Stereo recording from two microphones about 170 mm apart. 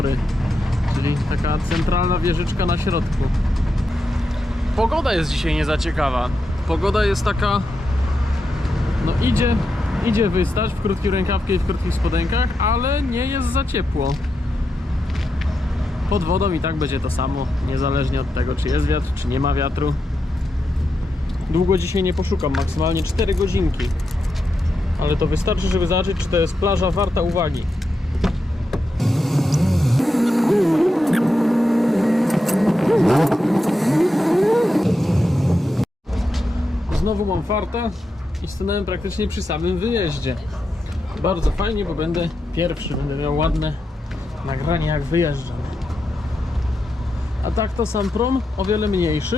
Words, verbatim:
Czyli taka centralna wieżyczka na środku. Pogoda jest dzisiaj nie za ciekawa. Pogoda jest taka... No idzie, idzie wystać w krótkiej rękawce i w krótkich spodenkach, ale nie jest za ciepło. Pod wodą i tak będzie to samo, niezależnie od tego, czy jest wiatr, czy nie ma wiatru. Długo dzisiaj nie poszukam, maksymalnie cztery godzinki. Ale to wystarczy, żeby zobaczyć, czy to jest plaża warta uwagi. Znowu mam farta i stanąłem praktycznie przy samym wyjeździe. Bardzo fajnie, bo będę pierwszy, będę miał ładne nagranie jak wyjeżdżam. A tak to sam prom o wiele mniejszy.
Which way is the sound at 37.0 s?
15° right (ahead or behind).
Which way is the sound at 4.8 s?
Centre (ahead or behind).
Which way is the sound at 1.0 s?
15° right (ahead or behind).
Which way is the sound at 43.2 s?
15° right (ahead or behind).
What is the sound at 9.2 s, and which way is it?
Speech, 15° right (ahead or behind).